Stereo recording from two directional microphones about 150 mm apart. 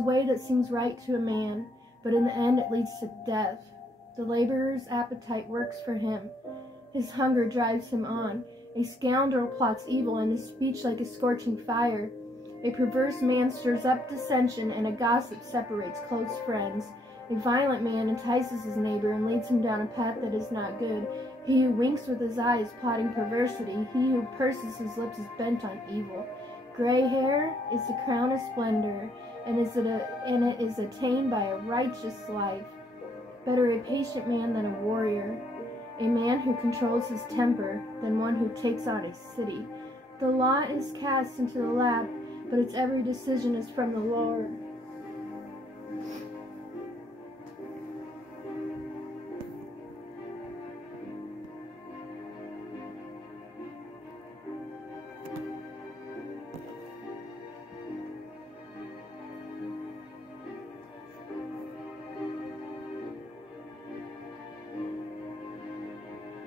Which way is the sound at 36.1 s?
25° right (ahead or behind).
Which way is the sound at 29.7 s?
25° right (ahead or behind).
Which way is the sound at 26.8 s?
25° right (ahead or behind).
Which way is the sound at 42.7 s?
25° right (ahead or behind).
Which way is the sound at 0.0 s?
25° right (ahead or behind).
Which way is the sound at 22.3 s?
25° right (ahead or behind).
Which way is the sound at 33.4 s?
25° right (ahead or behind).